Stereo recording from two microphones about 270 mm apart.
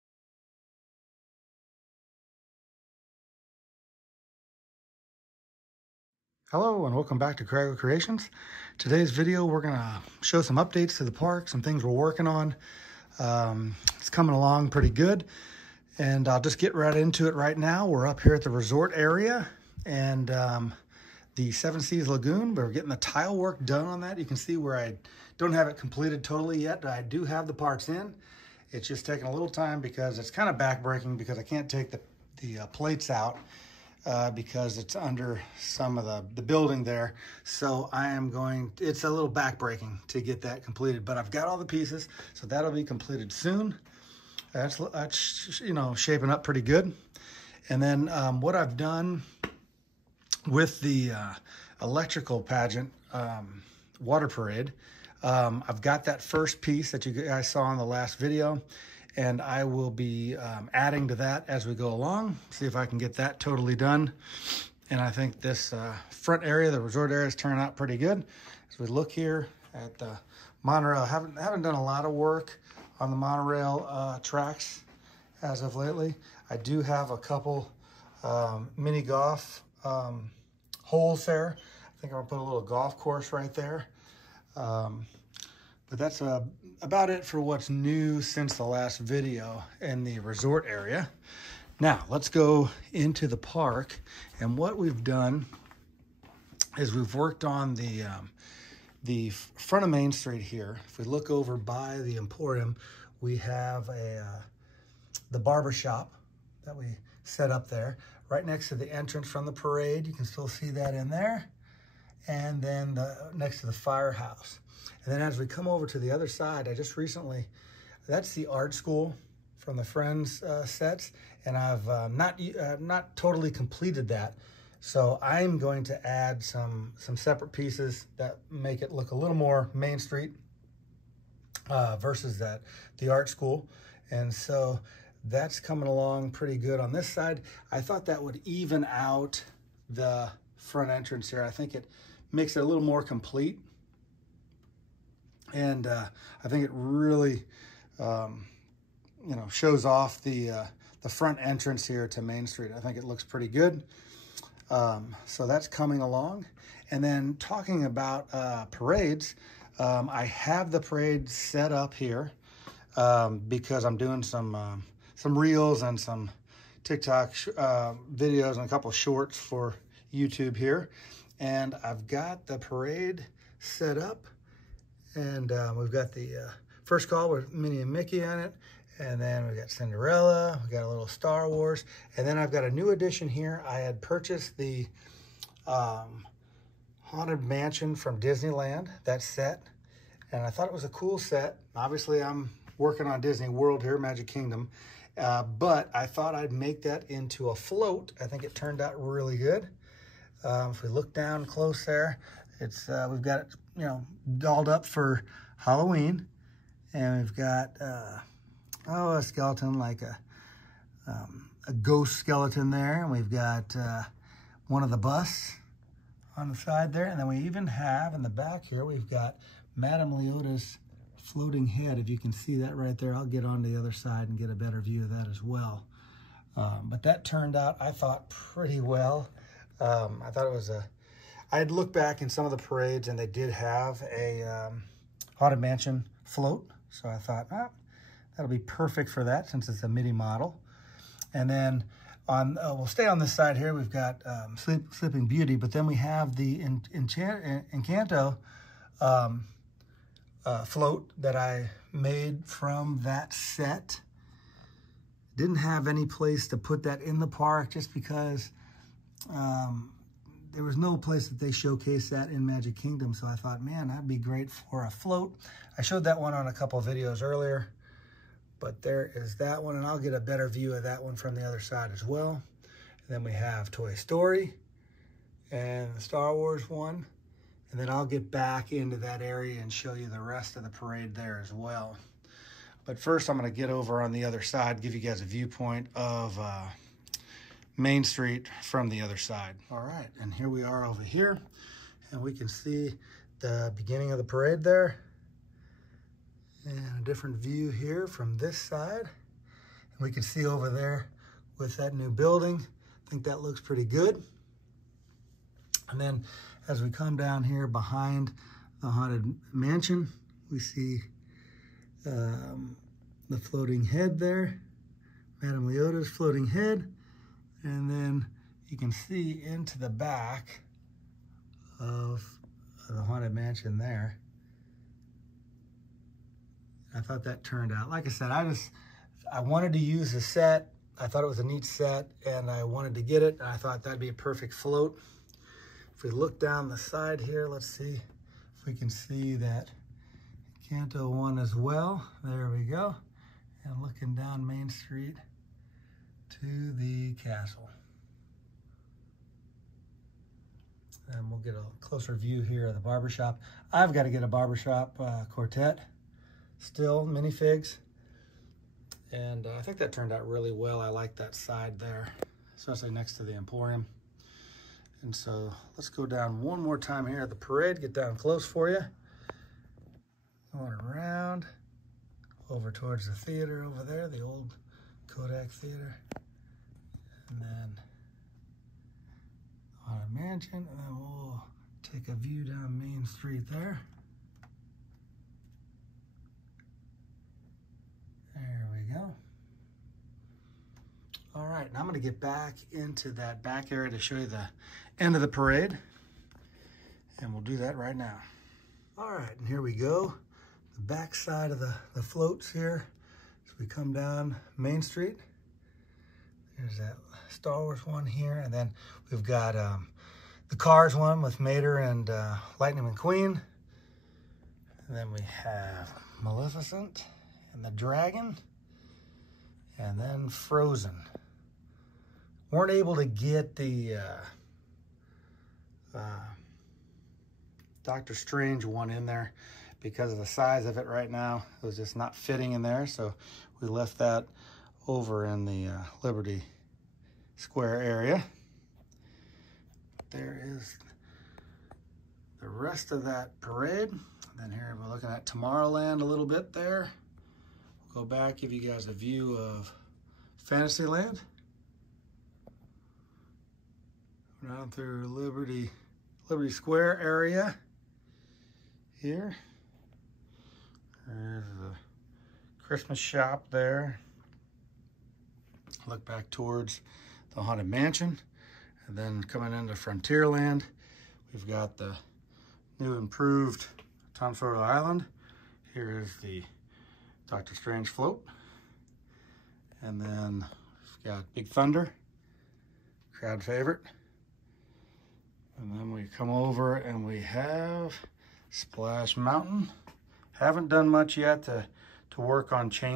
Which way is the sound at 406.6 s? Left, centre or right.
Centre.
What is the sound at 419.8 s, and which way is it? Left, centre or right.
Speech, centre.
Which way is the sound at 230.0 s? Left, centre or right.
Centre.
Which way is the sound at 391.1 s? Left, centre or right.
Centre.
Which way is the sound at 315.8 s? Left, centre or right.
Centre.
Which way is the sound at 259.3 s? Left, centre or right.
Centre.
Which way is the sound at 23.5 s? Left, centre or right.
Centre.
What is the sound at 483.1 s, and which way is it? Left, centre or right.
Speech, centre.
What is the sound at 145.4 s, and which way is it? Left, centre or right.
Speech, centre.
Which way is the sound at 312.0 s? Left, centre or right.
Centre.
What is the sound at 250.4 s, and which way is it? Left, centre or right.
Speech, centre.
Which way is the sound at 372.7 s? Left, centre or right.
Centre.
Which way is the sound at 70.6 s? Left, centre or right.
Centre.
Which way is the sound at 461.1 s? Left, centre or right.
Centre.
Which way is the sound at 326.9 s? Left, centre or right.
Centre.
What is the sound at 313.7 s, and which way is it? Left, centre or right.
Speech, centre.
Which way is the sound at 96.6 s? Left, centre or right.
Centre.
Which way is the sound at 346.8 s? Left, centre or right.
Centre.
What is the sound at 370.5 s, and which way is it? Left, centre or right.
Speech, centre.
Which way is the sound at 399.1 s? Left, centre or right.
Centre.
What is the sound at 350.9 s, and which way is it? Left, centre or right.
Speech, right.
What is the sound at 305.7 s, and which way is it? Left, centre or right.
Speech, centre.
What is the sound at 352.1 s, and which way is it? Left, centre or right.
A man's voice, right.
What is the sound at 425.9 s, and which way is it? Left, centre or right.
Speech, centre.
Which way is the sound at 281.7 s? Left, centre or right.
Centre.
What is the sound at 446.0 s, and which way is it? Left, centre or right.
Speech, centre.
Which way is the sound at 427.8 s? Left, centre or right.
Centre.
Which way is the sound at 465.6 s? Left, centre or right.
Centre.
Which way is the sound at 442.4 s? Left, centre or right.
Centre.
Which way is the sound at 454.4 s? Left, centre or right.
Centre.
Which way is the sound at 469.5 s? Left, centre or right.
Centre.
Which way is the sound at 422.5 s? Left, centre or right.
Centre.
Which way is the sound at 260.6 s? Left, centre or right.
Centre.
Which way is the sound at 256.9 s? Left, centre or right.
Centre.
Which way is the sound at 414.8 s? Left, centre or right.
Centre.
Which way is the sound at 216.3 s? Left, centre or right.
Centre.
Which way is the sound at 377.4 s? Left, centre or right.
Centre.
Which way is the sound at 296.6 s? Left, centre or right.
Centre.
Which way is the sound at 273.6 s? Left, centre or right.
Centre.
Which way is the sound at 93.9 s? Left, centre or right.
Centre.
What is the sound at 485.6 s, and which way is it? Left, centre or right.
Speech, centre.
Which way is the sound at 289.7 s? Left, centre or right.
Centre.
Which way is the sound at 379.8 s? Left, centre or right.
Centre.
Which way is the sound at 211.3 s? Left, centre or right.
Centre.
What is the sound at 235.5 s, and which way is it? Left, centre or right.
Speech, centre.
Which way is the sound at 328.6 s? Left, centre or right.
Centre.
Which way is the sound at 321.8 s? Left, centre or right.
Centre.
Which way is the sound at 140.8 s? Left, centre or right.
Centre.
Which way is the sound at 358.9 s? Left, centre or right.
Centre.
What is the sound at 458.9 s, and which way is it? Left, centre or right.
Speech, centre.